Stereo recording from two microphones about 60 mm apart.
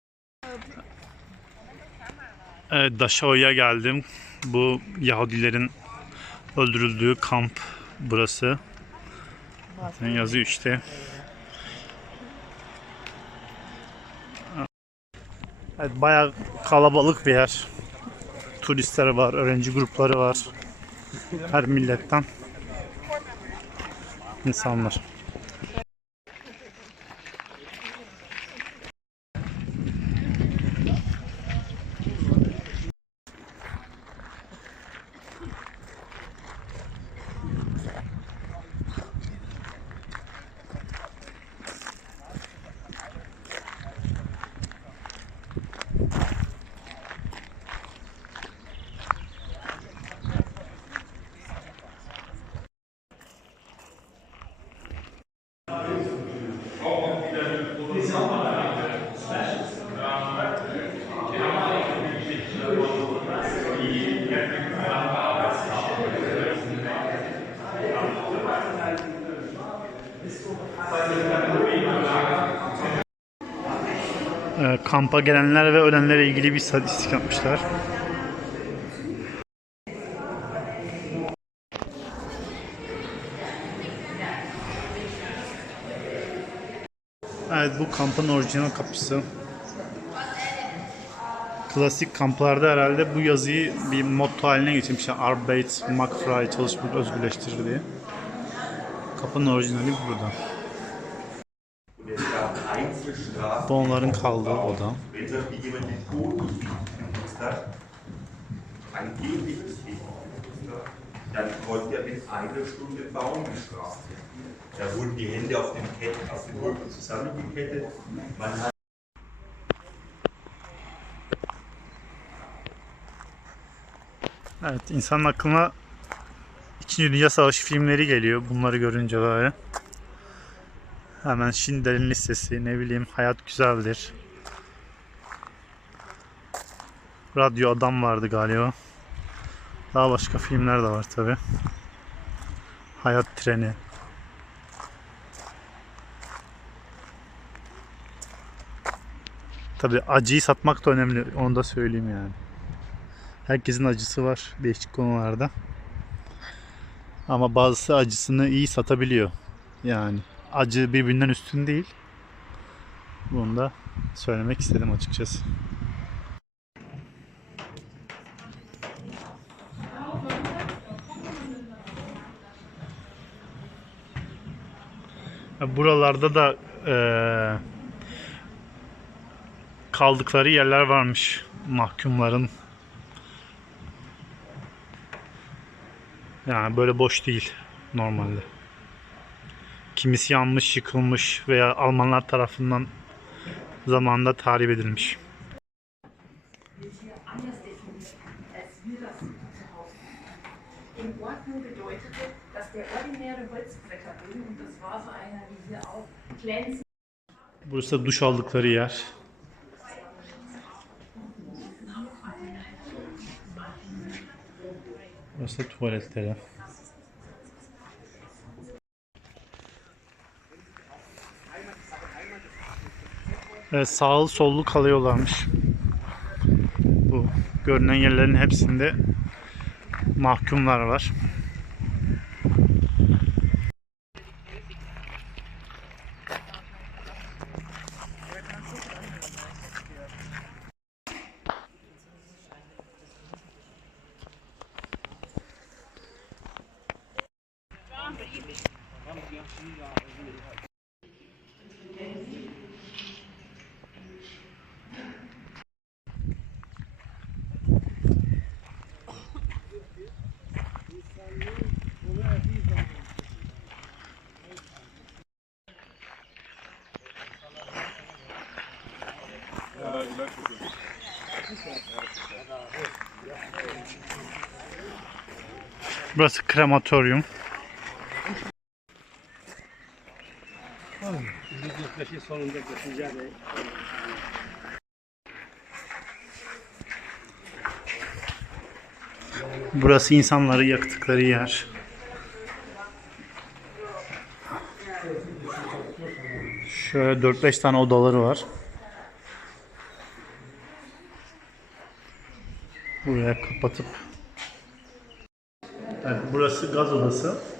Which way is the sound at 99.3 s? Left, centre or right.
Centre.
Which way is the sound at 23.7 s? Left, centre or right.
Right.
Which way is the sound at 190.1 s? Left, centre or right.
Centre.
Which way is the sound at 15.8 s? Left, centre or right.
Right.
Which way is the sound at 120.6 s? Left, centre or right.
Right.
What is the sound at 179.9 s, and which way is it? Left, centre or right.
Speech, centre.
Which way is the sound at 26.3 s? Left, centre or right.
Centre.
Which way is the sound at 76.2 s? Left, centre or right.
Centre.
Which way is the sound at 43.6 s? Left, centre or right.
Centre.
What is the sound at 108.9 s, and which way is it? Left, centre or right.
Speech, centre.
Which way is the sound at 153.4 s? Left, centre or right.
Centre.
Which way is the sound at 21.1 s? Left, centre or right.
Right.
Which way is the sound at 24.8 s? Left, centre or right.
Right.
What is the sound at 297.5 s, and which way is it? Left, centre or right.
Speech, centre.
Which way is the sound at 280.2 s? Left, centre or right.
Centre.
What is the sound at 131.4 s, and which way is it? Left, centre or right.
Speech, centre.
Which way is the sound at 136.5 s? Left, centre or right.
Centre.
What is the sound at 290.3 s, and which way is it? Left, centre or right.
Speech, centre.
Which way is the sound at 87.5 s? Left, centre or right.
Centre.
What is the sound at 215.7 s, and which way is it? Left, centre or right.
Speech, centre.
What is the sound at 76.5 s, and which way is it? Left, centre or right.
A man's voice, centre.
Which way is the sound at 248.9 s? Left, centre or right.
Centre.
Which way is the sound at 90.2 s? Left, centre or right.
Centre.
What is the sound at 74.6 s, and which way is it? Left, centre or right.
A man's voice, centre.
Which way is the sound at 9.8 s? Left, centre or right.
Centre.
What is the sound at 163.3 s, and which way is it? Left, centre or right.
Speech, centre.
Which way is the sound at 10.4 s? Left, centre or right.
Centre.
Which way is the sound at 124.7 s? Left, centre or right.
Centre.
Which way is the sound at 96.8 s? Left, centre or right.
Centre.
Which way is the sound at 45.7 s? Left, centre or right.
Left.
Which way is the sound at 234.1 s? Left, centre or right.
Centre.